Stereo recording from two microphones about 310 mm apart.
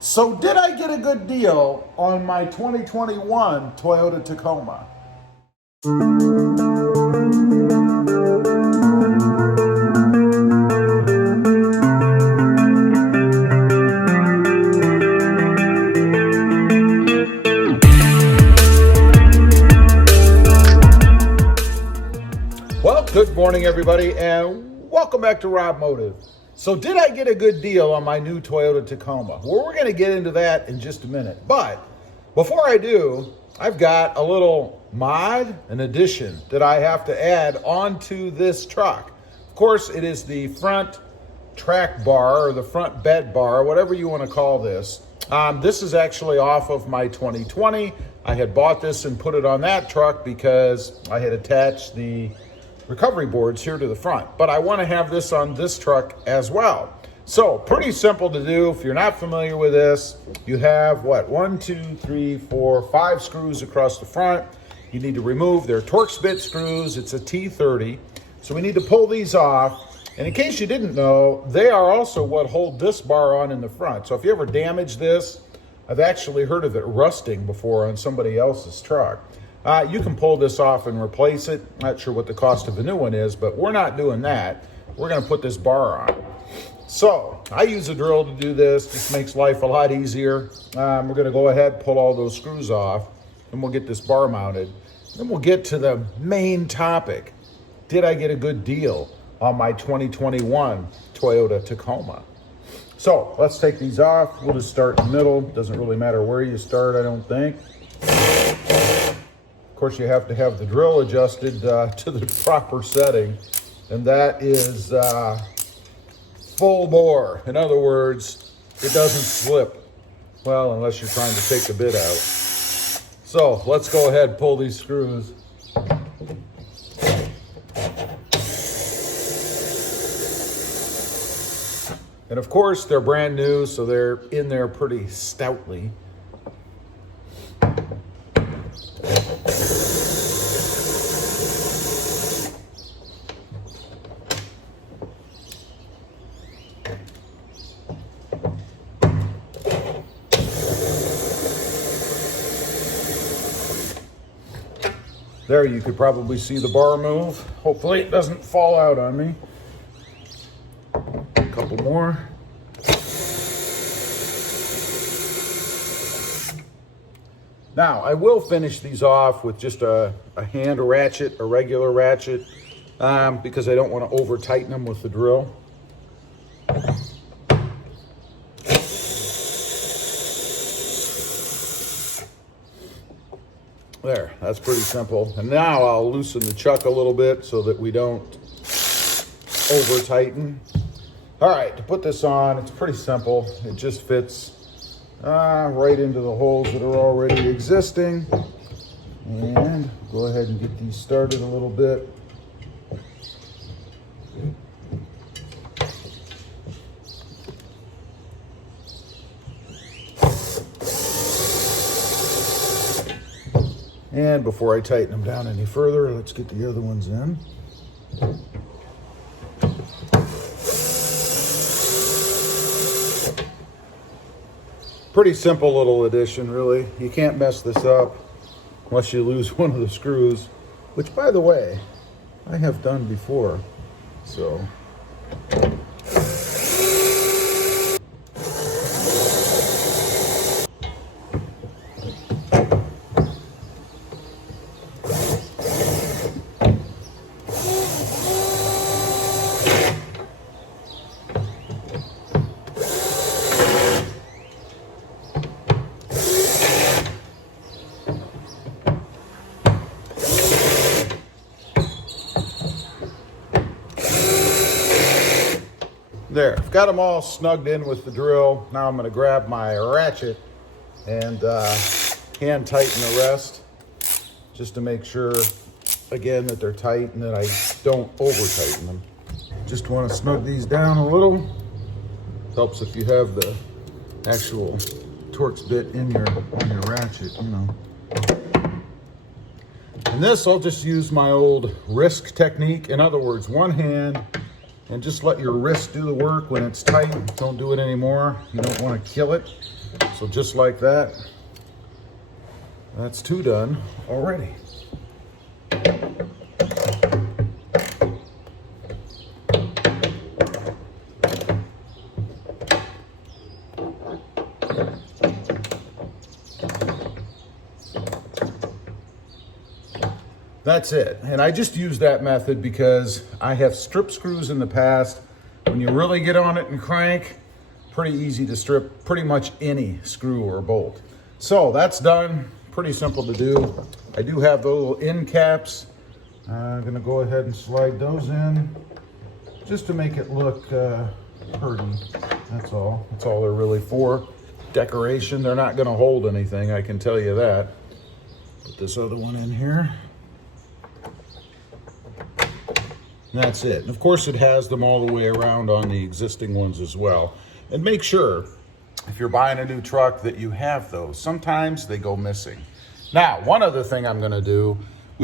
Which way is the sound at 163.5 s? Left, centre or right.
Left.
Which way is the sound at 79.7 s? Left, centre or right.
Centre.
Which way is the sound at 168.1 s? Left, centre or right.
Centre.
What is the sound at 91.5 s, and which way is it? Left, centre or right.
Mechanisms, centre.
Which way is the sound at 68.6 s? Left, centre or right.
Centre.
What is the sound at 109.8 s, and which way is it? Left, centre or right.
Mechanisms, centre.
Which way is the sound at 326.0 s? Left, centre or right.
Centre.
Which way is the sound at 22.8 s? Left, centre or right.
Centre.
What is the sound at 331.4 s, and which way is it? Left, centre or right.
Speech, centre.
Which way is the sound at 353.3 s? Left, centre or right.
Right.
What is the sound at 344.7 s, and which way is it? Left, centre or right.
Speech, centre.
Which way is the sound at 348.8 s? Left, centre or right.
Right.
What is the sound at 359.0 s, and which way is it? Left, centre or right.
Speech, centre.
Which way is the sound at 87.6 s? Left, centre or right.
Centre.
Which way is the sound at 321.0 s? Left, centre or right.
Centre.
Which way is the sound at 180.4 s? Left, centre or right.
Centre.